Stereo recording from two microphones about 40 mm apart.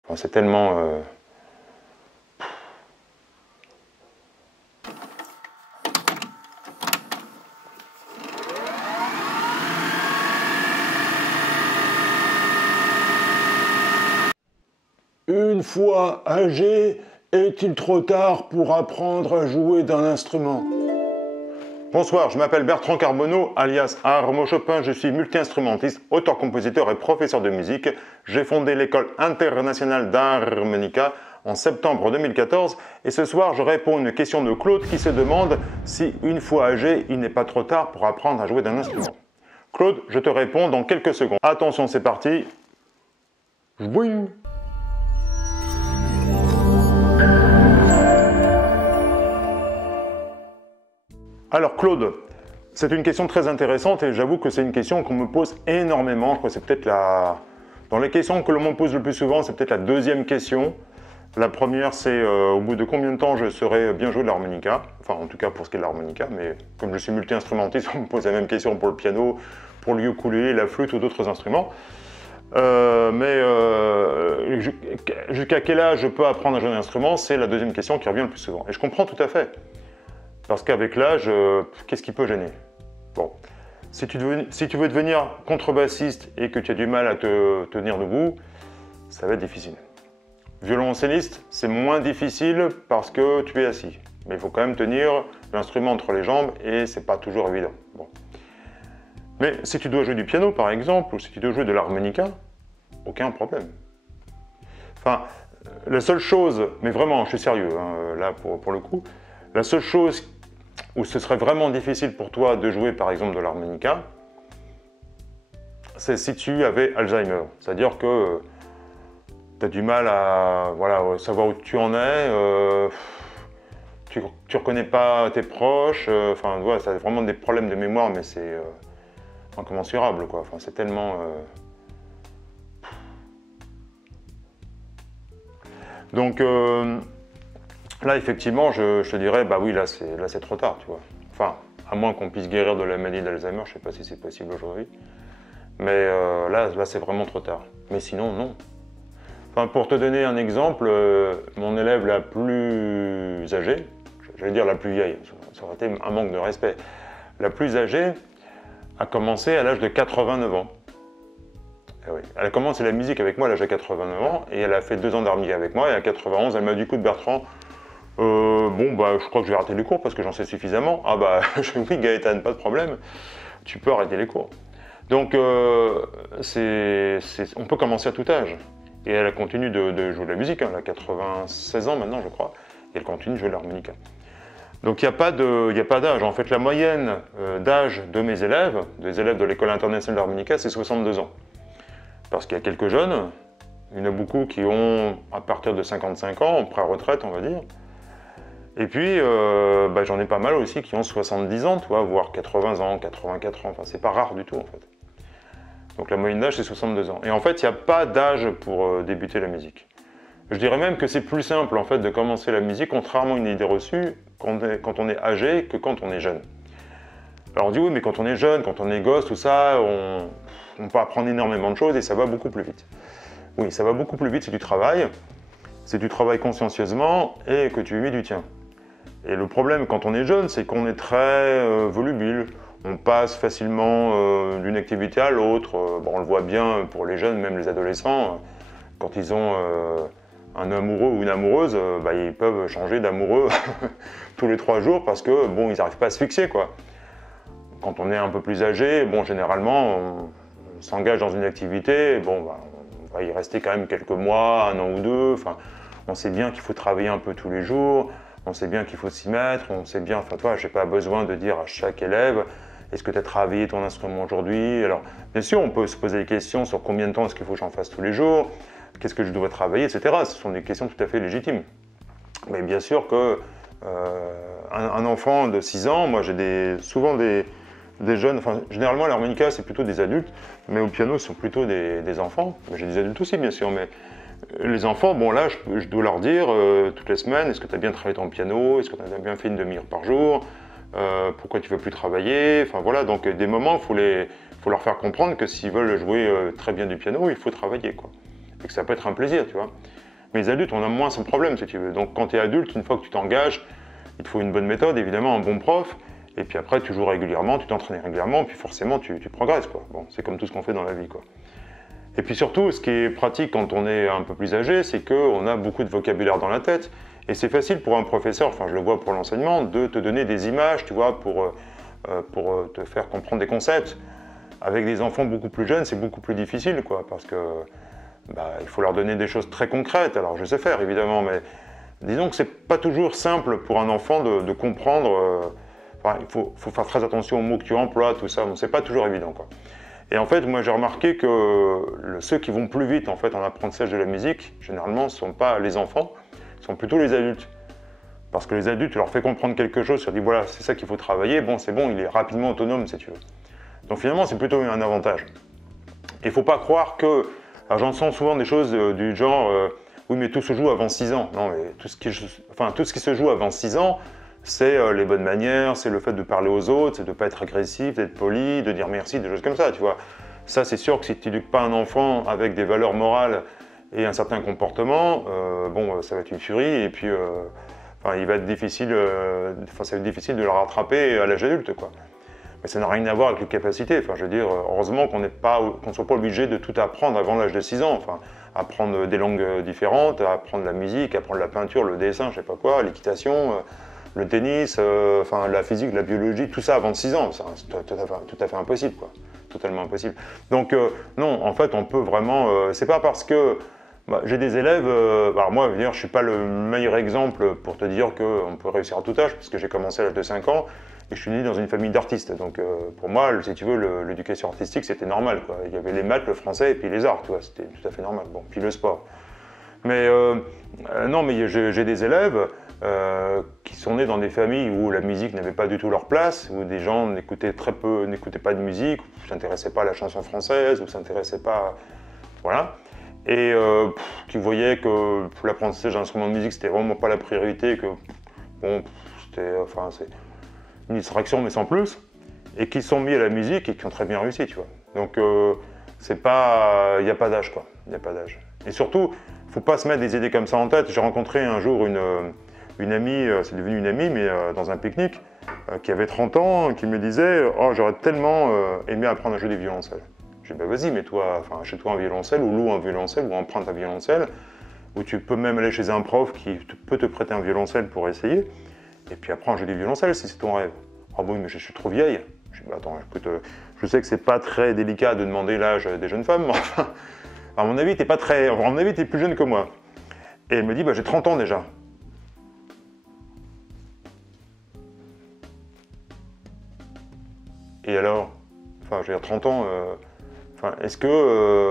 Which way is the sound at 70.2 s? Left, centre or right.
Centre.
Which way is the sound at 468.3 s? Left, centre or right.
Centre.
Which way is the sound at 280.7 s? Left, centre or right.
Centre.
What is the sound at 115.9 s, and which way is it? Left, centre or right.
Speech, centre.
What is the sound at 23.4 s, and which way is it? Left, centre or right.
A man's voice, centre.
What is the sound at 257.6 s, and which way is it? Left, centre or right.
Speech, centre.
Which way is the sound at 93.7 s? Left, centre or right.
Centre.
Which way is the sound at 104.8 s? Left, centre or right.
Centre.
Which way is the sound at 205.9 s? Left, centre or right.
Centre.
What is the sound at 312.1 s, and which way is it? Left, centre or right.
Speech, centre.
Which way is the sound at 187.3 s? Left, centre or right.
Centre.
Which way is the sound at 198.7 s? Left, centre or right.
Centre.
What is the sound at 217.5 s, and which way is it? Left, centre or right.
Speech, centre.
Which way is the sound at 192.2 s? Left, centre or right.
Centre.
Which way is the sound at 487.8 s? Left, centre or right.
Centre.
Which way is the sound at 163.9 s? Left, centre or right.
Centre.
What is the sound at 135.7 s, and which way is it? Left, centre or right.
Speech, centre.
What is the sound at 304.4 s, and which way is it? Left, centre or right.
Speech, centre.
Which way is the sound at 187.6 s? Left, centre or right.
Centre.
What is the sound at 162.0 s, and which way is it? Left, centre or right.
Speech, centre.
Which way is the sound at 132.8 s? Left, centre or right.
Centre.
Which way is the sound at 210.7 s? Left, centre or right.
Centre.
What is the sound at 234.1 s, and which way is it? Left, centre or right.
Speech, centre.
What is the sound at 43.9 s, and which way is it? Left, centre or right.
A man's voice, centre.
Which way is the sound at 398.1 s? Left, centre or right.
Centre.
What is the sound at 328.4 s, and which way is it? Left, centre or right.
Speech, centre.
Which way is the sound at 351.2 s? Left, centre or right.
Centre.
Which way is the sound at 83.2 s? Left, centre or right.
Centre.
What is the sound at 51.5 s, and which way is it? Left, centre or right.
Speech, centre.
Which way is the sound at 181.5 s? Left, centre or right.
Centre.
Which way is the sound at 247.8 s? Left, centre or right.
Centre.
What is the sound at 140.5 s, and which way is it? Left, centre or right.
Speech, centre.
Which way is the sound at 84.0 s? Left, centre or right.
Centre.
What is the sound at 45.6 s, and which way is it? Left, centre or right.
Music, centre.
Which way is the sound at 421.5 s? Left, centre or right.
Centre.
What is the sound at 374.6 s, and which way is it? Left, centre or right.
Speech, centre.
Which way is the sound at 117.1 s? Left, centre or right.
Centre.